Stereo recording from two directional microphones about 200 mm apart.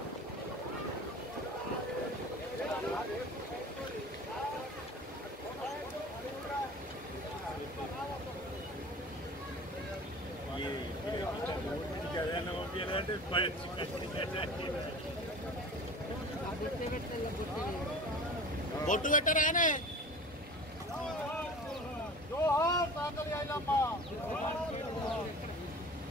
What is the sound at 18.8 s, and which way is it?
Speech, 40° left (ahead or behind).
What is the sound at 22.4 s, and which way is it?
Boat, 15° left (ahead or behind).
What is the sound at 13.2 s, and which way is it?
Speech, 25° left (ahead or behind).